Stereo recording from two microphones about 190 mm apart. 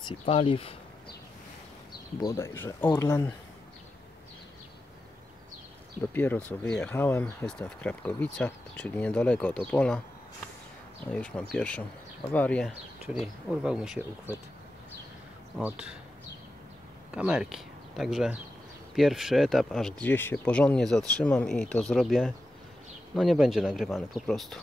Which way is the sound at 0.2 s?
30° left (ahead or behind).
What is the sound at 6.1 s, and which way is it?
Speech, 10° left (ahead or behind).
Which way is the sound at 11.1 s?
5° left (ahead or behind).